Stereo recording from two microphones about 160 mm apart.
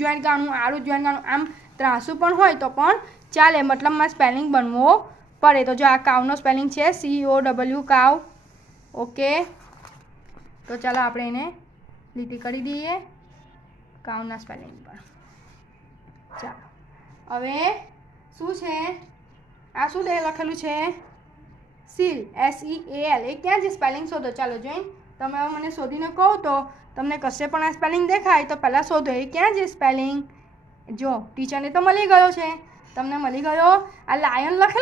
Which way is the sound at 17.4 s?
30° right (ahead or behind).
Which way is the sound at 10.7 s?
15° left (ahead or behind).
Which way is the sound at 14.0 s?
30° left (ahead or behind).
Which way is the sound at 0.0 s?
5° right (ahead or behind).